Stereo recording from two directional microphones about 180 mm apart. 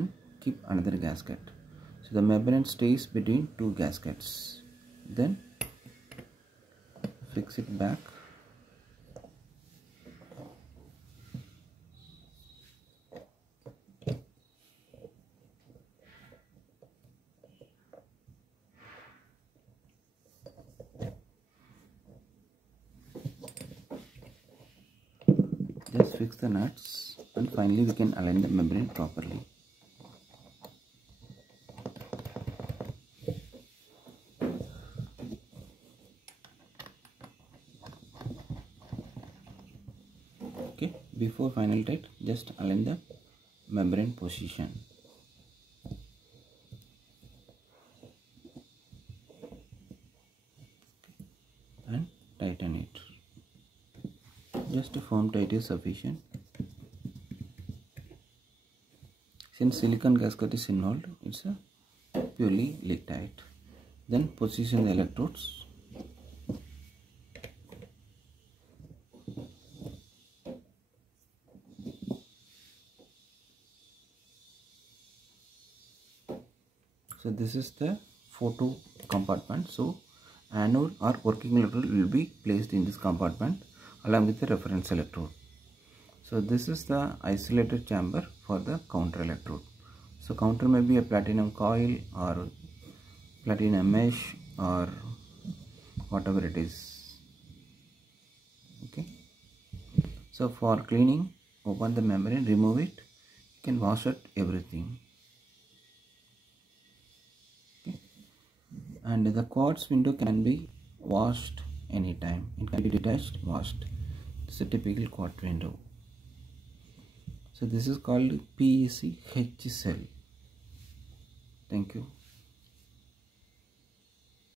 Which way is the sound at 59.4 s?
25° right (ahead or behind).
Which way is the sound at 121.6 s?
15° right (ahead or behind).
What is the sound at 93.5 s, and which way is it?
Speech, 15° right (ahead or behind).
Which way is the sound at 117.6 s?
30° right (ahead or behind).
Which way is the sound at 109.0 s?
25° right (ahead or behind).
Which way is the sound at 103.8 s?
15° right (ahead or behind).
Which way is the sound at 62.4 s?
25° right (ahead or behind).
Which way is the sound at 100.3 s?
15° right (ahead or behind).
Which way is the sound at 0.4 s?
20° right (ahead or behind).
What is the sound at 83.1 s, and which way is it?
Speech, 10° right (ahead or behind).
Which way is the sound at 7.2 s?
25° right (ahead or behind).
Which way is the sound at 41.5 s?
30° right (ahead or behind).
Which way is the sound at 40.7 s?
30° right (ahead or behind).